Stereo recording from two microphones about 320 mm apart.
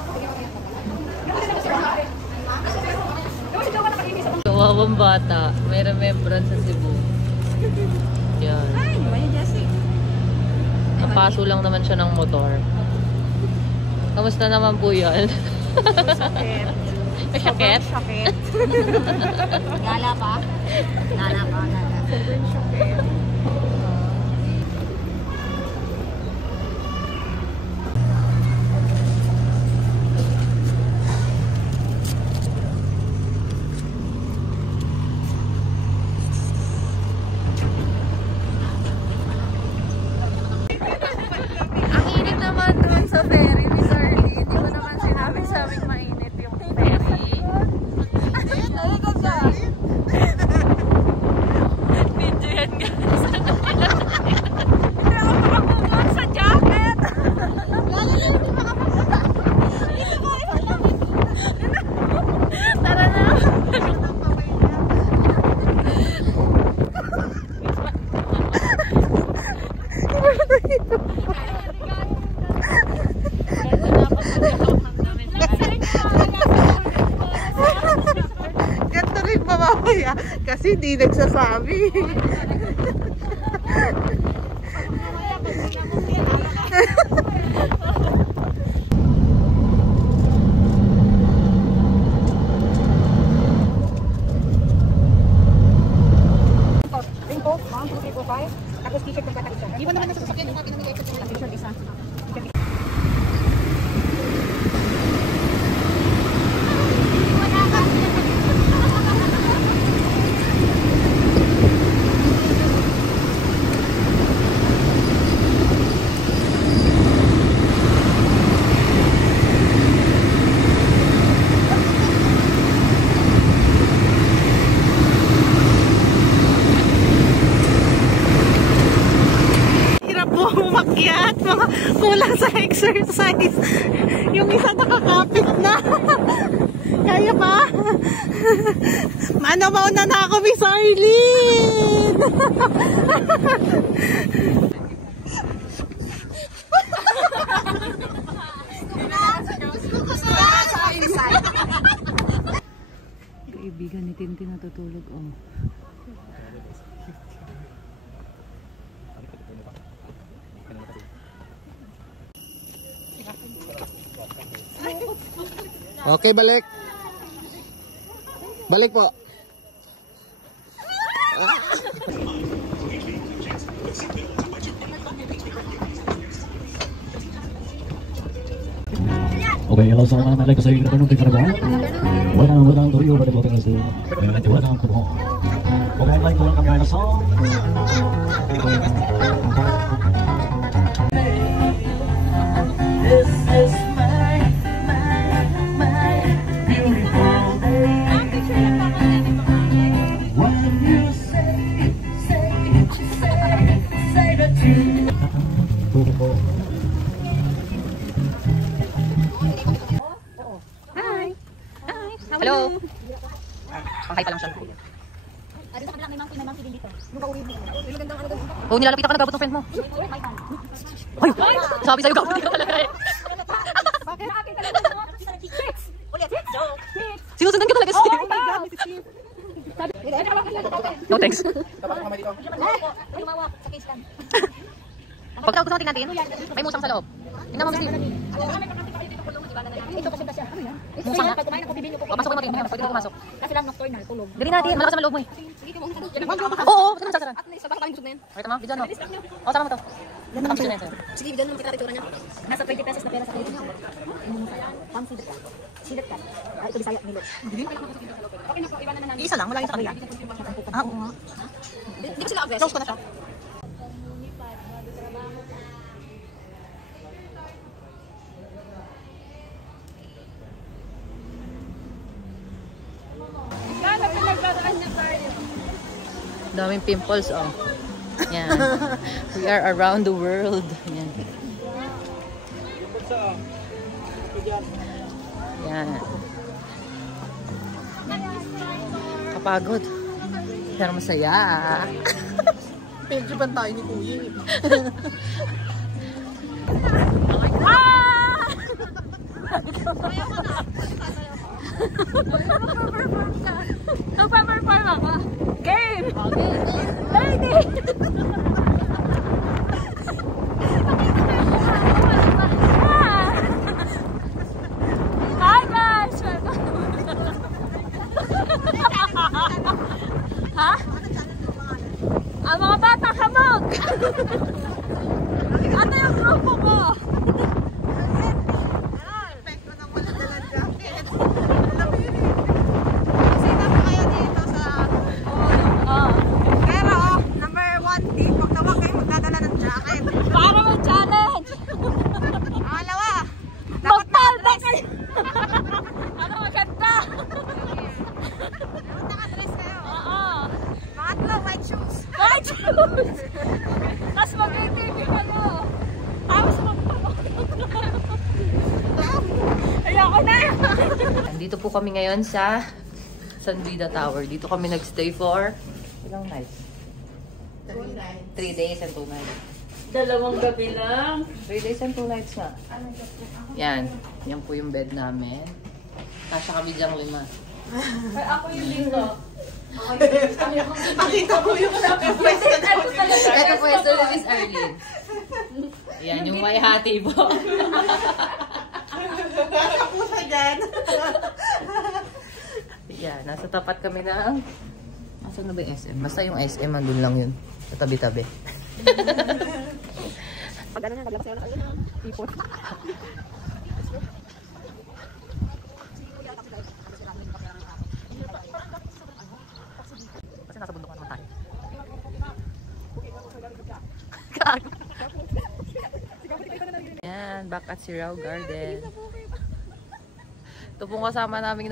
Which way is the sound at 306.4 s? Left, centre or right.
Centre.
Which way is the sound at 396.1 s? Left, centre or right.
Centre.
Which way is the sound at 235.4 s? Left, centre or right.
Centre.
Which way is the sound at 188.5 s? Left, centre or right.
Centre.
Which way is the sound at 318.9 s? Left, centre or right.
Centre.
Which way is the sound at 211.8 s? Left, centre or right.
Centre.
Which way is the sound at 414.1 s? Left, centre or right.
Centre.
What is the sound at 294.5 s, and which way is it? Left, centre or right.
Speech, centre.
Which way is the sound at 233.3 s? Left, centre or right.
Left.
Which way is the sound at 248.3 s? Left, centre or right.
Centre.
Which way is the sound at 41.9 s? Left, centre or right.
Centre.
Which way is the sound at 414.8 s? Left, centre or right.
Left.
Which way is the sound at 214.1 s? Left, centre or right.
Centre.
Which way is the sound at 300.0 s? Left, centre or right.
Centre.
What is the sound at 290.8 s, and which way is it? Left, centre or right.
Speech, centre.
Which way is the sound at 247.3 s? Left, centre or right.
Left.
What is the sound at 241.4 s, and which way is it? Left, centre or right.
A woman's voice, left.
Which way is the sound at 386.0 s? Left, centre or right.
Centre.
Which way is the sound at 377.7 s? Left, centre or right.
Centre.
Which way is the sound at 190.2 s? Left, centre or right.
Centre.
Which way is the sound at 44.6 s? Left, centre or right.
Centre.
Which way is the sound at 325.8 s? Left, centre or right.
Centre.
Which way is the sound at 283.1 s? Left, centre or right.
Right.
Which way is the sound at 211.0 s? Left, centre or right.
Left.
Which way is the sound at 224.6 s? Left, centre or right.
Centre.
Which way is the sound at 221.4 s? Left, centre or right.
Centre.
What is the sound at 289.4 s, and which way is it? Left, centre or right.
Speech, centre.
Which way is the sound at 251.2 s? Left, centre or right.
Left.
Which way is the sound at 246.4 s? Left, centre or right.
Centre.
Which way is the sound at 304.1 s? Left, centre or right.
Centre.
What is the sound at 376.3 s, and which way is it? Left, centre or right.
Speech, centre.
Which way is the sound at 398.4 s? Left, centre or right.
Centre.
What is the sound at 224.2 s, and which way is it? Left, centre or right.
Speech, left.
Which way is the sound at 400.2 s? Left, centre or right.
Centre.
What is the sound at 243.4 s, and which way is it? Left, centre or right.
A woman's voice, left.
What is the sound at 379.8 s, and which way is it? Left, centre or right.
Speech, centre.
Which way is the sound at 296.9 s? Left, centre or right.
Centre.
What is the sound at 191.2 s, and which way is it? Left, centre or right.
Music, left.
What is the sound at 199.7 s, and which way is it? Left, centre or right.
Music, centre.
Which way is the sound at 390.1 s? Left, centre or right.
Centre.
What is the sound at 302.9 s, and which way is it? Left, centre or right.
Speech, centre.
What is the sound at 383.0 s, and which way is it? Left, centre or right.
Speech, centre.